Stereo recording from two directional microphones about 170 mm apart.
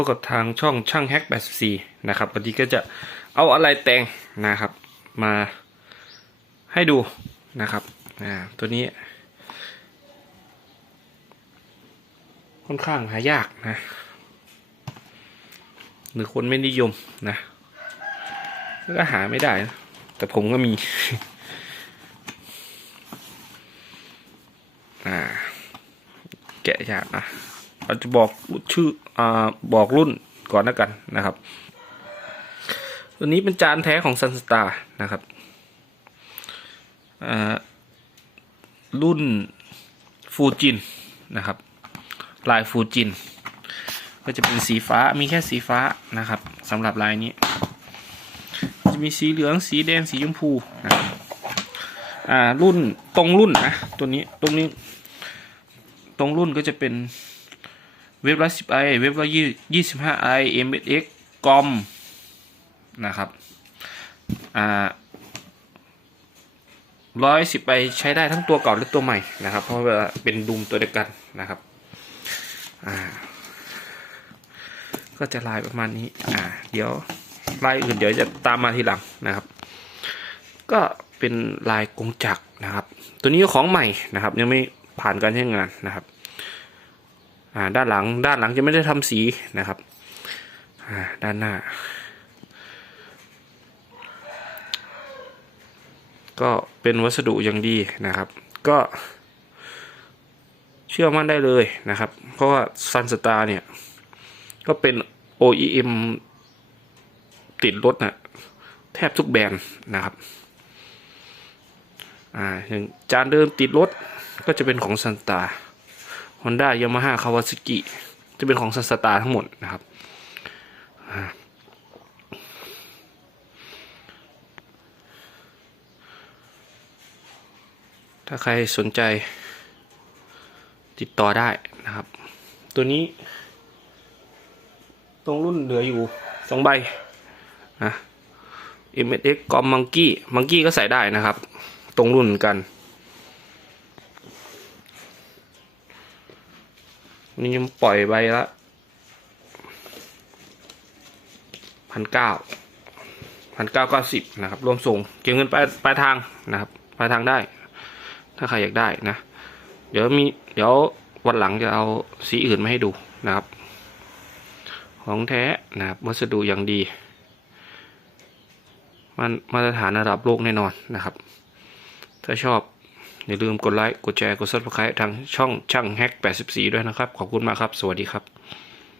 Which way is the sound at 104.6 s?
15° right (ahead or behind).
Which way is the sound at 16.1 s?
10° right (ahead or behind).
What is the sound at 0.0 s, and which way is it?
Speech, 10° right (ahead or behind).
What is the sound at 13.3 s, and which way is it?
Speech, 5° right (ahead or behind).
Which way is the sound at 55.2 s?
5° right (ahead or behind).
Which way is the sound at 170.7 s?
20° right (ahead or behind).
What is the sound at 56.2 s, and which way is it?
Speech, 5° right (ahead or behind).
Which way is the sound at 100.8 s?
10° right (ahead or behind).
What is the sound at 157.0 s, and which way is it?
Speech, 10° right (ahead or behind).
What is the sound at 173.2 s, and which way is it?
Speech, 5° right (ahead or behind).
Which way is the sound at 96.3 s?
Centre (ahead or behind).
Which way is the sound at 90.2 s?
15° right (ahead or behind).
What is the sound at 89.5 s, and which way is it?
Speech, 15° right (ahead or behind).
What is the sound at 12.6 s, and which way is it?
Speech, 15° left (ahead or behind).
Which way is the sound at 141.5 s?
20° right (ahead or behind).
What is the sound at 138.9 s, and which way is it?
Speech, 15° right (ahead or behind).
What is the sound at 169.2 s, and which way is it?
Speech, 5° right (ahead or behind).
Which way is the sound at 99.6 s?
10° right (ahead or behind).